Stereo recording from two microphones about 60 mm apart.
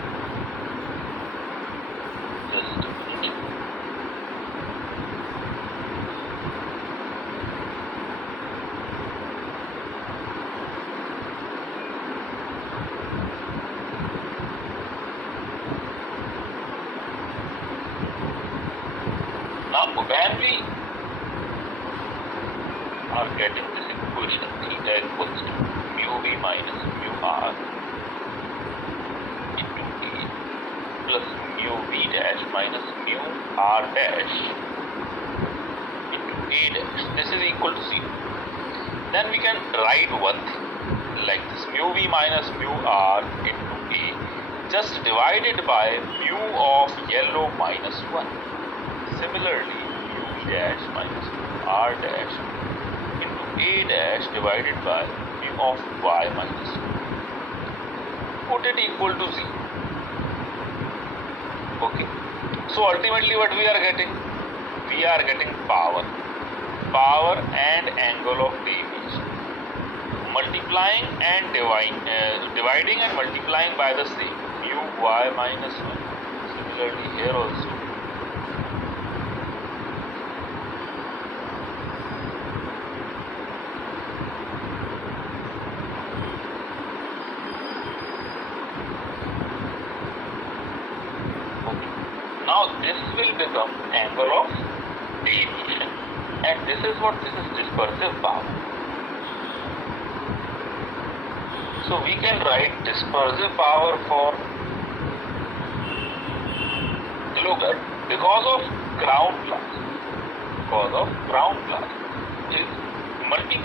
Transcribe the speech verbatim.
Not for Bambi. I'm getting this equation theta equals to mu v minus mu r into t plus mu v dash minus mu r dash into a dash. This is equal to zero. Then we can write one thing like this: mu v minus mu r into a just divided by mu of yellow minus one. Similarly, mu dash minus r dash into a dash divided by mu of y minus two. Put it equal to zero. Okay. So ultimately what we are getting? We are getting power. Power and angle of deviation. Multiplying and divine, uh, dividing and multiplying by the same. Mu y minus one. Similarly here also. Now this will become angle of deviation, and this is what this is dispersive power. So we can write dispersive power for, look at, because of ground class, because of ground class is multiplied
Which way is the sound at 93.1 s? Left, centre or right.
Right.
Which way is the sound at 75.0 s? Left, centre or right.
Right.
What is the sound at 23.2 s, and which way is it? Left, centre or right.
Speech, right.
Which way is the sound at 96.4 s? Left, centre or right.
Right.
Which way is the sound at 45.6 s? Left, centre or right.
Right.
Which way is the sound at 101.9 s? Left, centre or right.
Right.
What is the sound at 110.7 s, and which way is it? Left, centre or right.
Speech, right.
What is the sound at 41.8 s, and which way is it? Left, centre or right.
Speech, right.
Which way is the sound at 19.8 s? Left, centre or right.
Right.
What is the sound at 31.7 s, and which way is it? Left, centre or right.
Speech, right.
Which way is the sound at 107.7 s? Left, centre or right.
Right.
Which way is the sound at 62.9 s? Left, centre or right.
Right.